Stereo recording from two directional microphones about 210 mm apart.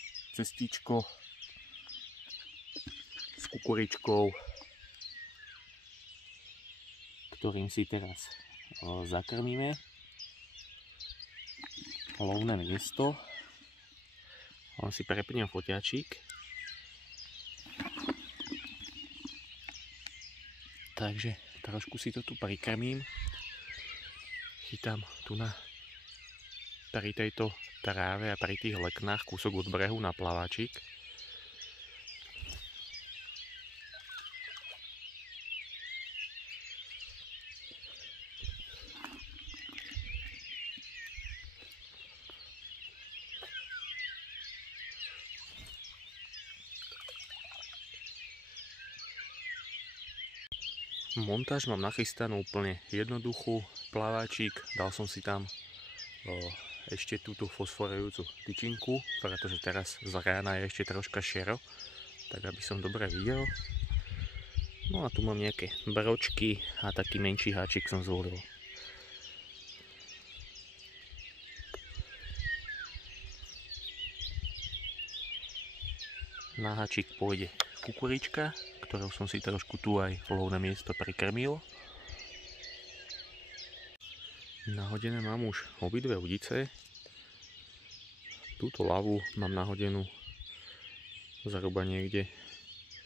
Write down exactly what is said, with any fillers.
cestičko s kukuričkou, ktorým si teraz zakrmíme. Lovné miesto. On si prepnem foťačík. Takže trošku si to tu prikrmím. Chytám tu na pri tejto tráve a pri tých leknách kúsok od brehu na plaváčik. Montáž mám nachystanú úplne jednoduchú, plaváčik, dal som si tam o, ešte túto fosforujúcu tyčinku, pretože teraz z rána je ešte troška šero, tak aby som dobre videl. No a tu mám nejaké bročky a taký menší háčik som zvolil. Na háčik pôjde kukurička, ktorou som si trošku tu aj lovné miesto prikrmil. Nahodené mám už obidve udice. Túto lavu mám nahodenú zhruba niekde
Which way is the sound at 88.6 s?
Centre (ahead or behind).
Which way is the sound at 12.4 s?
20° left (ahead or behind).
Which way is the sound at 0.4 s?
15° left (ahead or behind).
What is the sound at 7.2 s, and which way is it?
Speech, 25° left (ahead or behind).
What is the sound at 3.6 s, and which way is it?
Speech, 10° left (ahead or behind).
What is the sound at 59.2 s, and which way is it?
Speech, centre (ahead or behind).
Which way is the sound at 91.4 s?
Centre (ahead or behind).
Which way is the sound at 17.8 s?
10° left (ahead or behind).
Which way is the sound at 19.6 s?
20° left (ahead or behind).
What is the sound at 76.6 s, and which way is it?
Speech, 5° right (ahead or behind).